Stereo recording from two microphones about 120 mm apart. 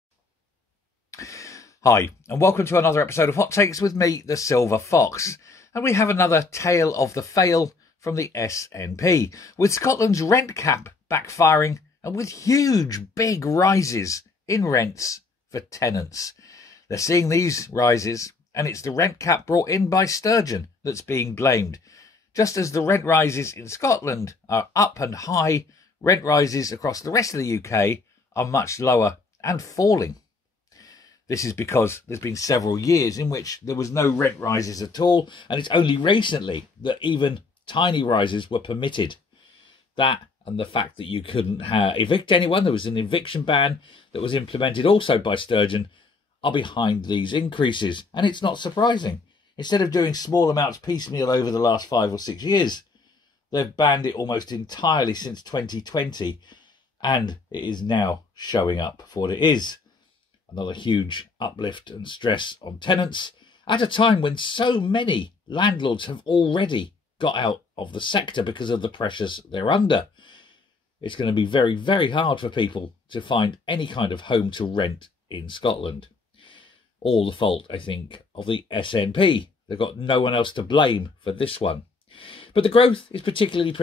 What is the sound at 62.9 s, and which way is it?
Speech, 40° left (ahead or behind).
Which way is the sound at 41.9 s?
45° left (ahead or behind).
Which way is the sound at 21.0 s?
25° left (ahead or behind).